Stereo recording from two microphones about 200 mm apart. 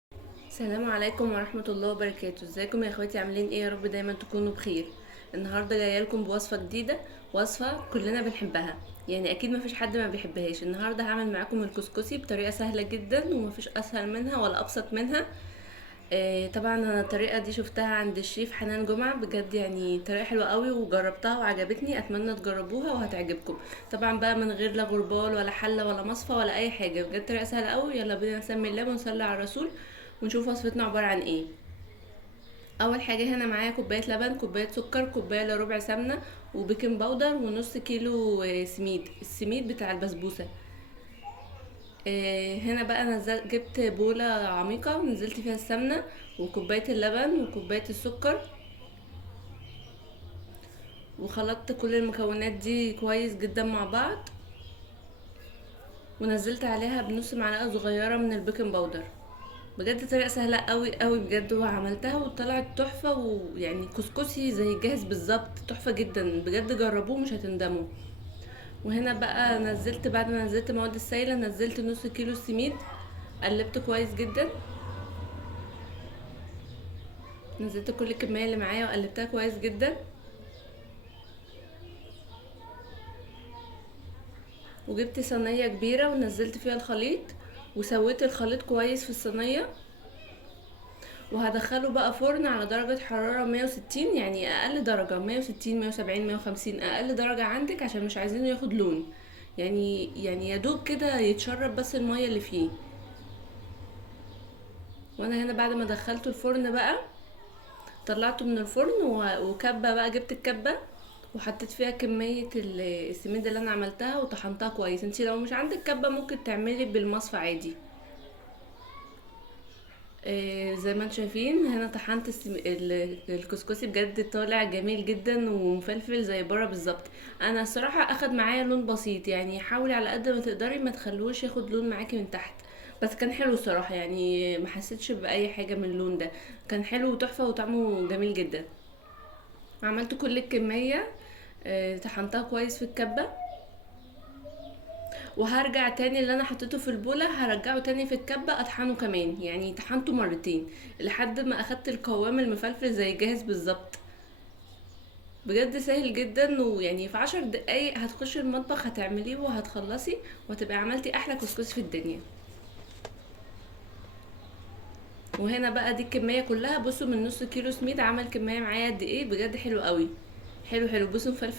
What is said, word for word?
السلام عليكم ورحمة الله وبركاته. ازيكم يا اخواتي؟ عاملين ايه؟ يا رب دايما تكونوا بخير. النهارده جايه لكم بوصفه جديده، وصفه كلنا بنحبها، يعني اكيد مفيش حد ما بيحبهاش. النهارده هعمل معاكم الكسكسي بطريقه سهله جدا ومفيش اسهل منها ولا ابسط منها. آه طبعا انا الطريقه دي شفتها عند الشيف حنان جمعه، بجد يعني طريقه حلوه قوي وجربتها وعجبتني، اتمنى تجربوها وهتعجبكم. طبعا بقى من غير لا غربال ولا حله ولا مصفى ولا اي حاجه، بجد طريقه سهله قوي. يلا بينا نسمي الله ونصلي على الرسول ونشوف وصفتنا عباره عن ايه. اول حاجه هنا معايا كوبايه لبن، كوبايه سكر، كوبايه الا ربع سمنه، وبيكنج باودر، ونص كيلو سميد، السميد بتاع البسبوسه. آه هنا بقى نزلت جبت بوله عميقه ونزلت فيها السمنه وكوبايه اللبن وكوبايه السكر، وخلطت كل المكونات دي كويس جدا مع بعض، ونزلت عليها بنص معلقه صغيره من البيكنج باودر. بجد طريقه سهله قوي قوي بجد، وعملتها وطلعت تحفه، ويعني كسكسي زي الجاهز بالظبط، تحفه جدا بجد، جربوه مش هتندموا. وهنا بقى نزلت بعد ما نزلت المواد السائله، نزلت نص كيلو سميد، قلبت كويس جدا، نزلت كل الكميه اللي معايا وقلبتها كويس جدا، وجبت صينيه كبيره ونزلت فيها الخليط وسويت الخليط كويس في الصينيه، وهدخله بقى فرن على درجه حراره مية وستين، يعني اقل درجه مية وستين مية وسبعين مية وخمسين، اقل درجه عندك، عشان مش عايزينه ياخد لون، يعني يعني يا دوب كده يتشرب بس الميه اللي فيه. وانا هنا بعد ما دخلته الفرن بقى طلعته من الفرن، وكبه بقى جبت الكبه وحطيت فيها كميه السميد اللي انا عملتها وطحنتها كويس. انتي لو مش عندك كبه ممكن تعملي بالمصفى عادي. آه زي ما انتم شايفين هنا طحنت الكسكسي، بجد طالع جميل جدا ومفلفل زي بره بالظبط. انا الصراحه اخد معايا لون بسيط، يعني حاولي على قد ما تقدري ما تخلوش ياخد لون معاكي من تحت، بس كان حلو الصراحه، يعني ما حسيتش باي حاجه من اللون ده، كان حلو وتحفه وطعمه جميل جدا. عملت كل الكميه، اه طحنتها كويس في الكبه، وهرجع تاني اللي انا حطيته في البوله هرجعه تاني في الكبه اطحنه كمان، يعني طحنته مرتين لحد ما اخدت القوام المفلفل زي جاهز بالظبط. بجد سهل جدا، ويعني في عشر دقايق هتخشي المطبخ هتعمليه وهتخلصي وهتبقي عملتي احلى كسكسي في الدنيا. وهنا بقى دي الكميه كلها، بصوا من نص كيلو سميد عمل كميه معايا قد ايه، بجد حلو قوي، حلو حلو. بصوا مفلفل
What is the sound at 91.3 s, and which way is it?
A woman's voice, 50° right (ahead or behind).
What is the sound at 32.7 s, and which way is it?
A woman's voice, 50° right (ahead or behind).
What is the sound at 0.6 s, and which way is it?
Speech, 50° right (ahead or behind).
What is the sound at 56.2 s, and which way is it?
A woman's voice, 50° right (ahead or behind).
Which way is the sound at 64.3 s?
45° right (ahead or behind).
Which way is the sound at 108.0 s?
50° right (ahead or behind).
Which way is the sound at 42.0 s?
50° right (ahead or behind).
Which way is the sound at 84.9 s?
50° right (ahead or behind).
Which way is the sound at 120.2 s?
50° right (ahead or behind).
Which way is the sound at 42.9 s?
50° right (ahead or behind).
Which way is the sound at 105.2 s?
45° right (ahead or behind).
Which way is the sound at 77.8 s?
50° right (ahead or behind).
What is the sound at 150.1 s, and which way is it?
A woman's voice, 50° right (ahead or behind).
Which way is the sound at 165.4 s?
45° right (ahead or behind).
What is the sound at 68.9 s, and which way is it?
A woman's voice, 50° right (ahead or behind).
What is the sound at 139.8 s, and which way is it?
Speech, 50° right (ahead or behind).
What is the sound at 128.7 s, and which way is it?
Speech, 45° right (ahead or behind).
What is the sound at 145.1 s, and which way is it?
Speech, 45° right (ahead or behind).